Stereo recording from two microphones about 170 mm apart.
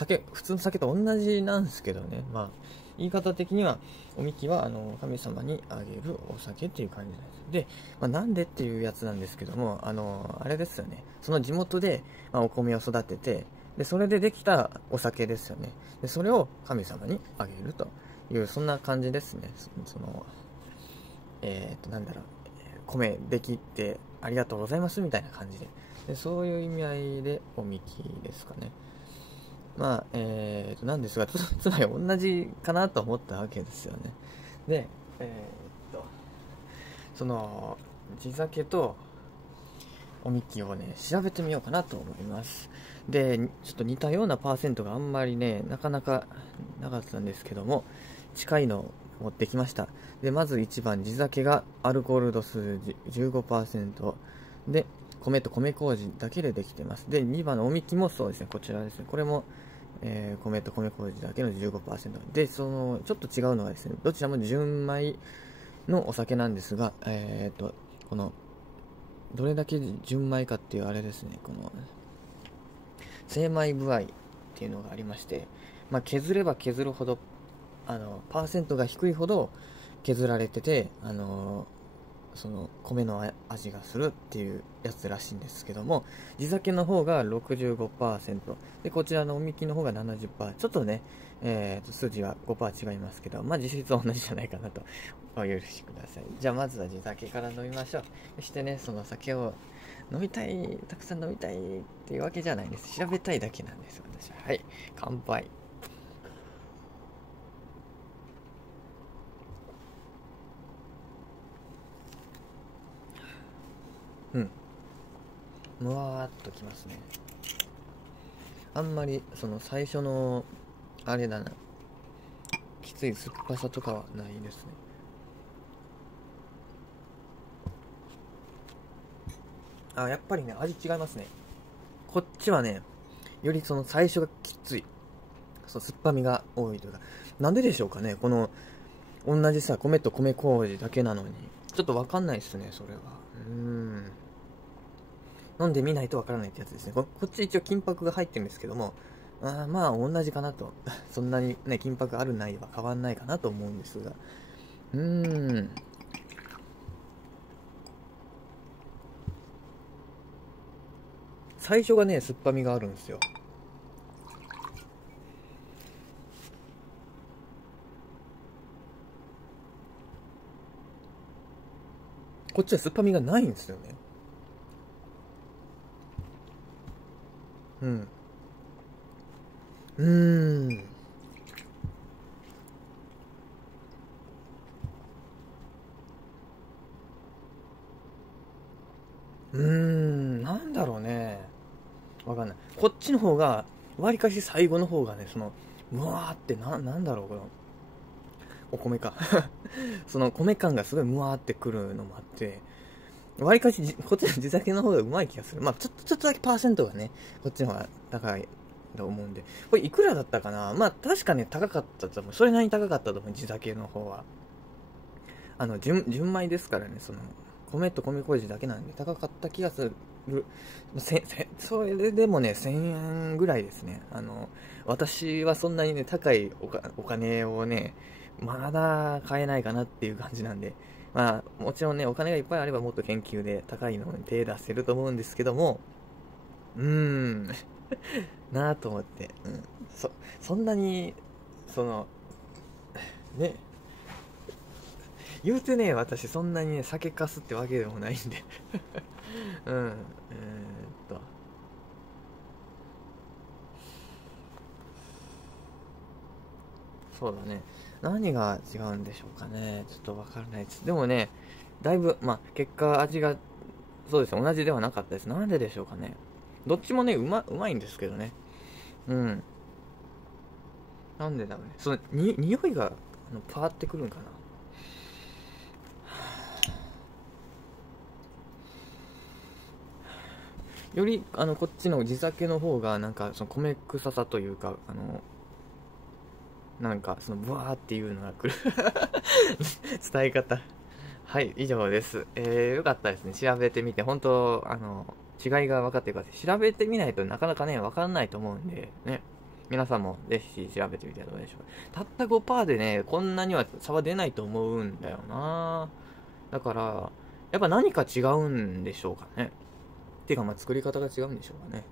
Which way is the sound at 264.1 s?
10° right (ahead or behind).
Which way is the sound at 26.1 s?
30° right (ahead or behind).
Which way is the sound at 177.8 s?
15° right (ahead or behind).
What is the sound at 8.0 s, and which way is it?
Speech, 15° right (ahead or behind).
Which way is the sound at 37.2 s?
Centre (ahead or behind).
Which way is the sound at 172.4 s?
25° right (ahead or behind).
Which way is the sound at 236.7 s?
20° right (ahead or behind).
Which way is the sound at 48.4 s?
10° right (ahead or behind).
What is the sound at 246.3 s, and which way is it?
Speech, 15° right (ahead or behind).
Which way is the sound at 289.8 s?
15° right (ahead or behind).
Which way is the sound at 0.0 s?
25° right (ahead or behind).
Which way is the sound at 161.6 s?
10° right (ahead or behind).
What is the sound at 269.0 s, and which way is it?
Speech, 10° right (ahead or behind).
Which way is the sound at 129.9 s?
15° right (ahead or behind).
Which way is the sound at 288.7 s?
20° left (ahead or behind).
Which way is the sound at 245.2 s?
Centre (ahead or behind).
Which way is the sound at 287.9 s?
10° right (ahead or behind).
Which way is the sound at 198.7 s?
10° right (ahead or behind).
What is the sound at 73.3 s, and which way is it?
Speech, centre (ahead or behind).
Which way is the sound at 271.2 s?
Centre (ahead or behind).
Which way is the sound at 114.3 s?
10° right (ahead or behind).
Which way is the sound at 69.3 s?
30° right (ahead or behind).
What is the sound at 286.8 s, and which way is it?
Speech, 10° right (ahead or behind).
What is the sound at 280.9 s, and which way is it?
Speech, 5° right (ahead or behind).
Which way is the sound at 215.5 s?
15° right (ahead or behind).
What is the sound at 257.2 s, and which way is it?
Speech, 20° right (ahead or behind).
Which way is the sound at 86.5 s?
10° right (ahead or behind).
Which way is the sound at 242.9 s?
25° right (ahead or behind).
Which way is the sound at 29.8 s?
20° right (ahead or behind).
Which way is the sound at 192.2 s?
5° right (ahead or behind).